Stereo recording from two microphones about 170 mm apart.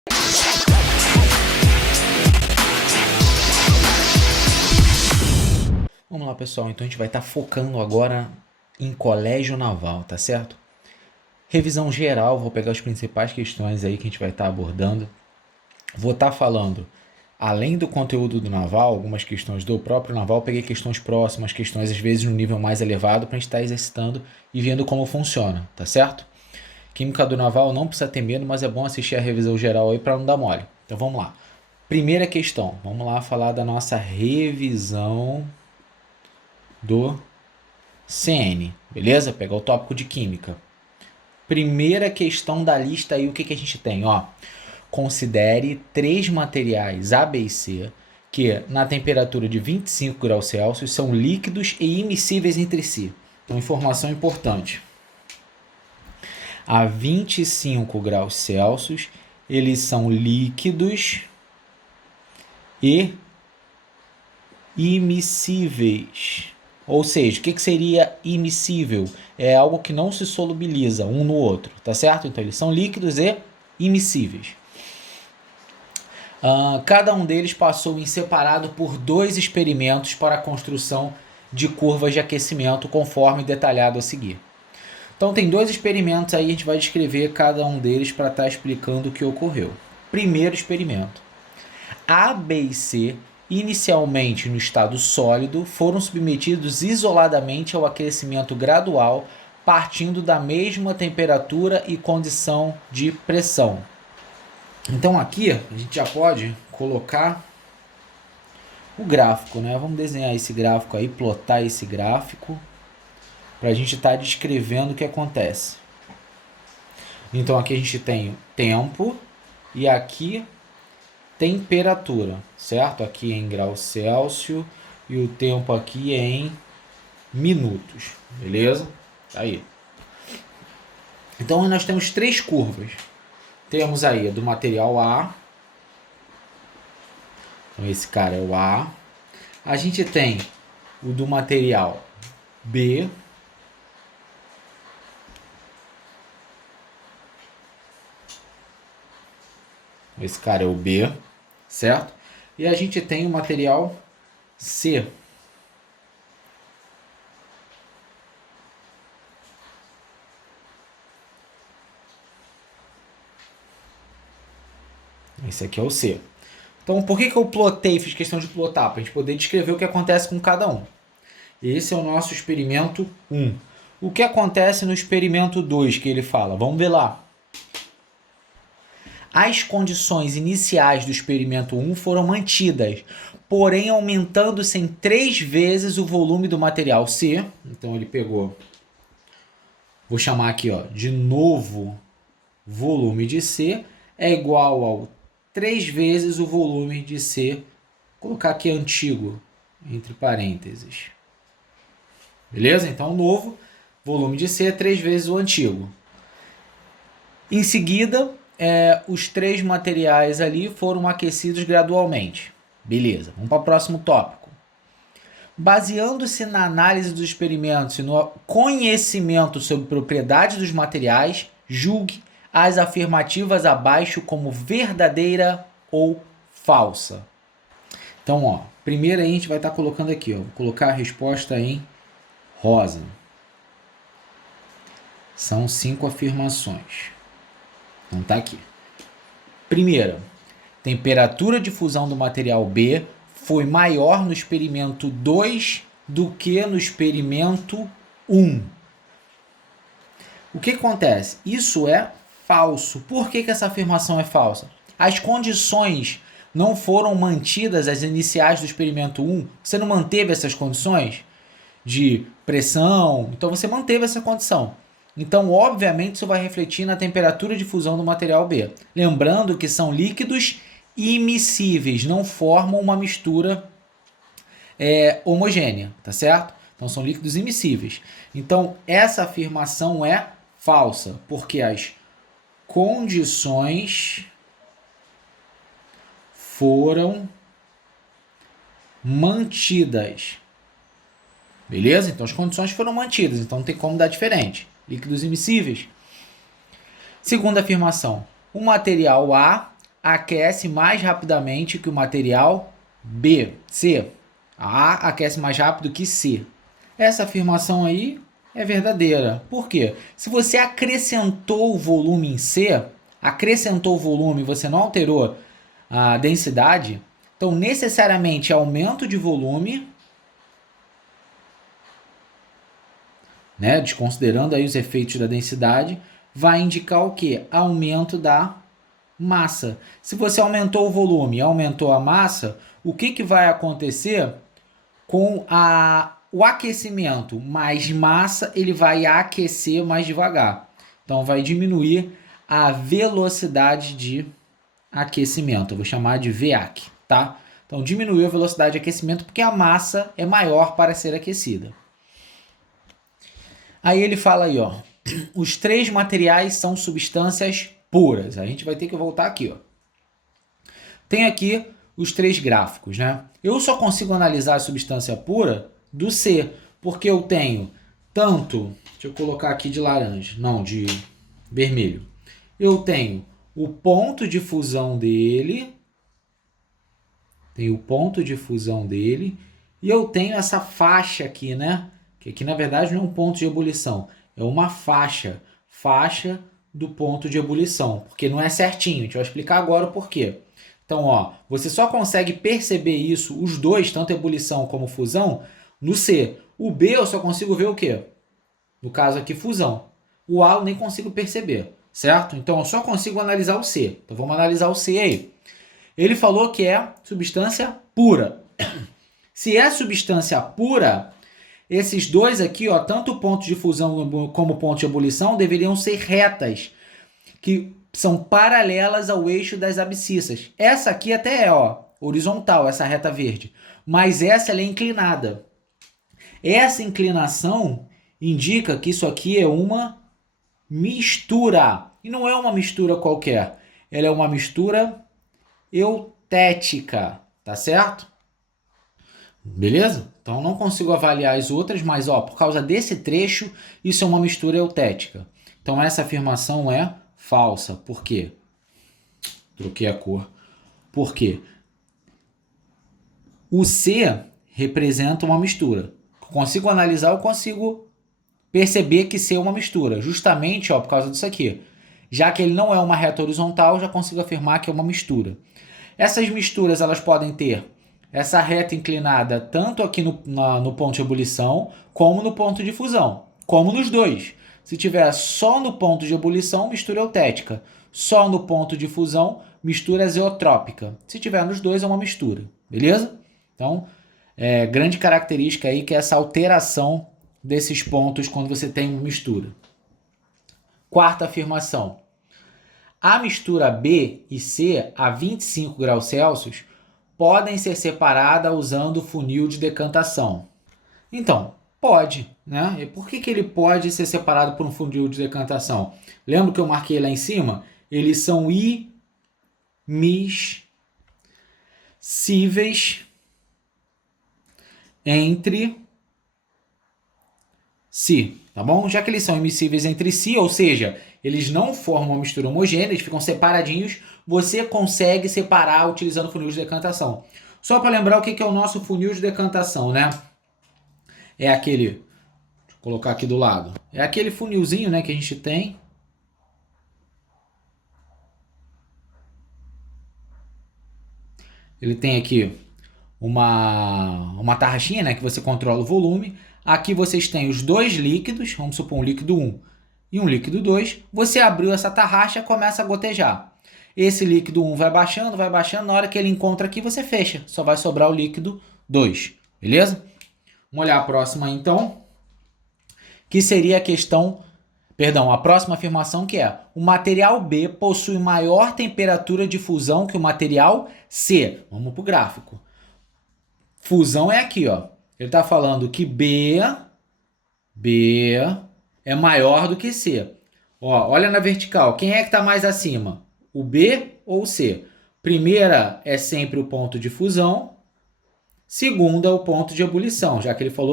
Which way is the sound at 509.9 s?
55° right (ahead or behind).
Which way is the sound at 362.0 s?
50° right (ahead or behind).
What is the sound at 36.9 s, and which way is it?
Speech, 45° right (ahead or behind).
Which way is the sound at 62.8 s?
45° right (ahead or behind).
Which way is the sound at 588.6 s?
55° right (ahead or behind).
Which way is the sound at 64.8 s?
45° right (ahead or behind).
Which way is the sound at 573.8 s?
50° right (ahead or behind).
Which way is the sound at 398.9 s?
55° right (ahead or behind).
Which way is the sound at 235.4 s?
55° right (ahead or behind).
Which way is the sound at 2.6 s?
Centre (ahead or behind).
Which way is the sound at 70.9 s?
40° right (ahead or behind).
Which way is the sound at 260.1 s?
55° right (ahead or behind).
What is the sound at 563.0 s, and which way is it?
Speech, 50° right (ahead or behind).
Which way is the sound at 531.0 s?
55° right (ahead or behind).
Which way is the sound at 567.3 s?
50° right (ahead or behind).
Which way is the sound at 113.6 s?
45° right (ahead or behind).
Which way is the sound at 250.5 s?
55° right (ahead or behind).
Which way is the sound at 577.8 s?
55° right (ahead or behind).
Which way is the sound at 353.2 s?
50° right (ahead or behind).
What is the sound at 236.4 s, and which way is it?
Speech, 60° right (ahead or behind).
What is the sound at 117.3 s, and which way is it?
Speech, 50° right (ahead or behind).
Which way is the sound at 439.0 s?
55° right (ahead or behind).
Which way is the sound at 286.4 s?
60° right (ahead or behind).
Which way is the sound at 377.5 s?
55° right (ahead or behind).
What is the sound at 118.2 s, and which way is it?
Speech, 50° right (ahead or behind).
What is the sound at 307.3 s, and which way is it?
Speech, 50° right (ahead or behind).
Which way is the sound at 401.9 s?
60° right (ahead or behind).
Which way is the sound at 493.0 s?
55° right (ahead or behind).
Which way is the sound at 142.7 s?
50° right (ahead or behind).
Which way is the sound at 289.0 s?
55° right (ahead or behind).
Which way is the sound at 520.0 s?
50° right (ahead or behind).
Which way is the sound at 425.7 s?
55° right (ahead or behind).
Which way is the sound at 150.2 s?
45° right (ahead or behind).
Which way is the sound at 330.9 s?
50° right (ahead or behind).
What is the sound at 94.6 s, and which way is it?
Speech, 50° right (ahead or behind).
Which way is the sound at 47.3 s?
50° right (ahead or behind).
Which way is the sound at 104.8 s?
55° right (ahead or behind).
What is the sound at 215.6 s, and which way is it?
Speech, 55° right (ahead or behind).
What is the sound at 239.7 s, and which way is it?
A woman's voice, 50° right (ahead or behind).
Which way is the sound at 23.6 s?
50° right (ahead or behind).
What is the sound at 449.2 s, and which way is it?
Speech, 60° right (ahead or behind).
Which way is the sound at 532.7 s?
50° right (ahead or behind).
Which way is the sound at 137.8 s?
50° right (ahead or behind).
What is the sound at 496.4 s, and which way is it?
Speech, 55° right (ahead or behind).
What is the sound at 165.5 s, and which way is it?
Speech, 45° right (ahead or behind).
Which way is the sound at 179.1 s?
55° right (ahead or behind).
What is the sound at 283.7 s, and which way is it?
Speech, 55° right (ahead or behind).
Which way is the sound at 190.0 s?
55° right (ahead or behind).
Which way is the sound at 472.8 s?
50° right (ahead or behind).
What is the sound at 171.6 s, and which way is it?
Speech, 60° right (ahead or behind).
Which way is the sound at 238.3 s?
60° right (ahead or behind).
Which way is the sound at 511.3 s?
55° right (ahead or behind).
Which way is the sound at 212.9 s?
55° right (ahead or behind).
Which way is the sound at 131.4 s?
55° right (ahead or behind).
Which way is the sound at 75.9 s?
50° right (ahead or behind).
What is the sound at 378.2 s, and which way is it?
Speech, 55° right (ahead or behind).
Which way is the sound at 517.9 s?
55° right (ahead or behind).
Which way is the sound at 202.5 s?
55° right (ahead or behind).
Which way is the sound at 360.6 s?
55° right (ahead or behind).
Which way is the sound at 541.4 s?
60° right (ahead or behind).